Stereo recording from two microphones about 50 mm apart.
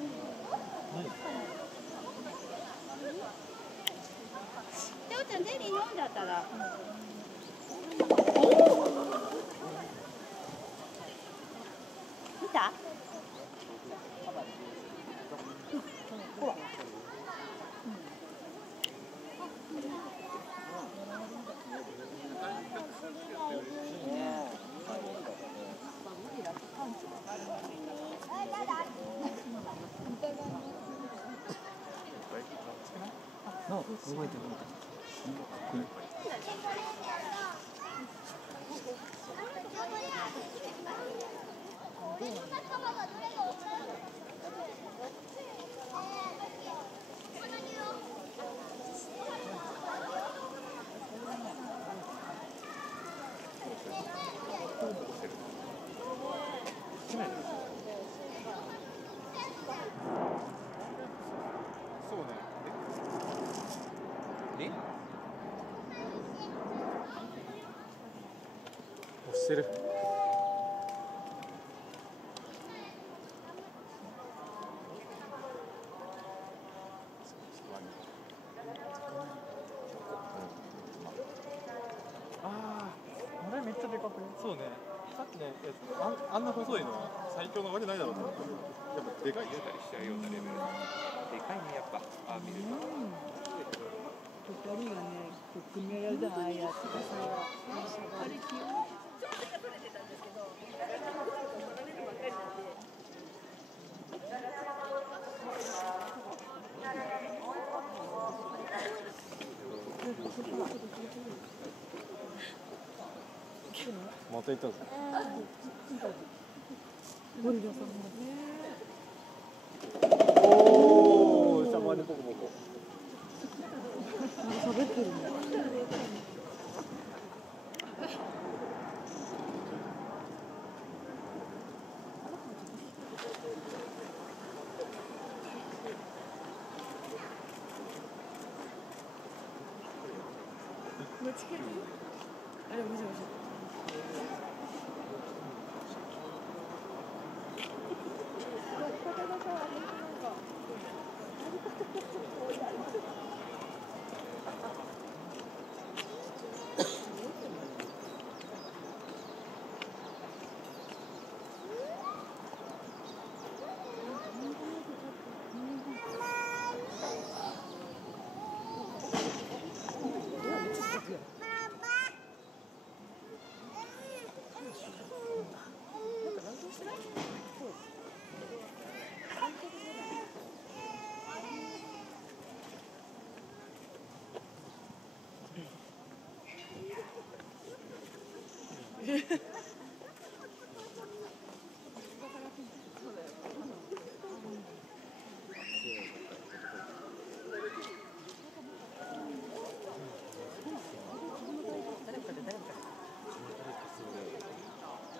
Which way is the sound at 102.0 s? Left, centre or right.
Centre.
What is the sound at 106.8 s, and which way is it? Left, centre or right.
Clip-clop, centre.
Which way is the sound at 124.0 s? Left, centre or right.
Centre.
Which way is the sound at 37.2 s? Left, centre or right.
Centre.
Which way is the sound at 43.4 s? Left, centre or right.
Right.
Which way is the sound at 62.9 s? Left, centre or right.
Centre.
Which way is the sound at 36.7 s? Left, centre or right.
Centre.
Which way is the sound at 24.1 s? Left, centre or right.
Centre.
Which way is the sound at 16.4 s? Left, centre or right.
Centre.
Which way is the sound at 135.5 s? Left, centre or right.
Centre.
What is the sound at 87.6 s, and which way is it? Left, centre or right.
Speech, centre.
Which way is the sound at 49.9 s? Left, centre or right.
Centre.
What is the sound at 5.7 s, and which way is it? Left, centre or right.
Speech, centre.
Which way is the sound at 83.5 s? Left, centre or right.
Centre.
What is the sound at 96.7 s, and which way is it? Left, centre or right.
Chatter, centre.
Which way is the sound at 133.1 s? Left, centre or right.
Centre.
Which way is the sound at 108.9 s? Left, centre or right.
Centre.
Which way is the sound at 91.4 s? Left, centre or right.
Centre.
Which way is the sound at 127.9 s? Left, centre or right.
Centre.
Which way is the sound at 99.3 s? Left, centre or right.
Centre.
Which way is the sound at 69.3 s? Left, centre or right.
Centre.